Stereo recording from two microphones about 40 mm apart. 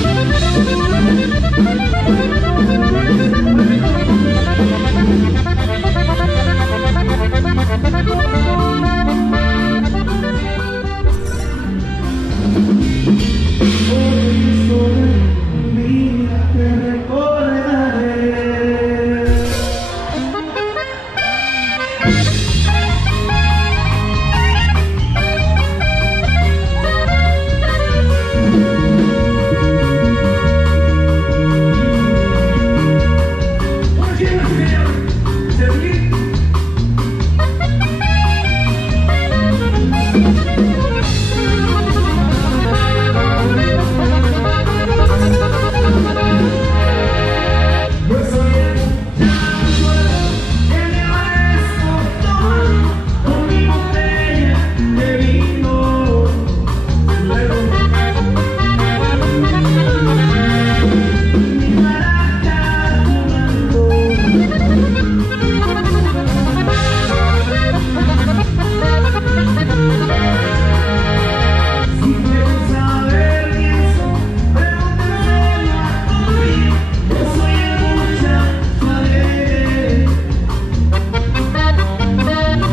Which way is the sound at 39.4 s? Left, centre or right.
Left.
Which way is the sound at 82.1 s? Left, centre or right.
Left.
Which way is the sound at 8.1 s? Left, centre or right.
Left.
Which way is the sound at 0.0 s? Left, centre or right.
Left.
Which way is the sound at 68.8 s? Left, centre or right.
Left.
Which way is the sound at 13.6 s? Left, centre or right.
Left.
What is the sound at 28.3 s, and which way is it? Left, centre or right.
Music, left.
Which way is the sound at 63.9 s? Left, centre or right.
Left.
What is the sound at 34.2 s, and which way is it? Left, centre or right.
Music, left.